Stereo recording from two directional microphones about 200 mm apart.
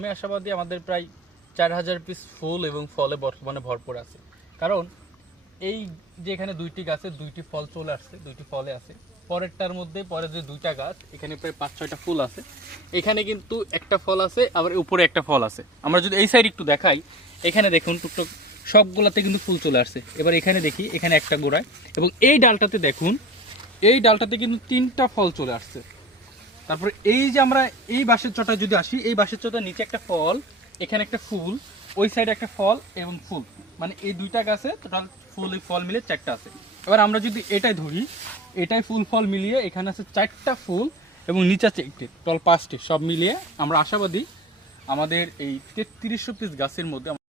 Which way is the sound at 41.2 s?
Centre (ahead or behind).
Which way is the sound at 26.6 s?
10° left (ahead or behind).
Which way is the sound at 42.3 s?
30° left (ahead or behind).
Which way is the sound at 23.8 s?
30° left (ahead or behind).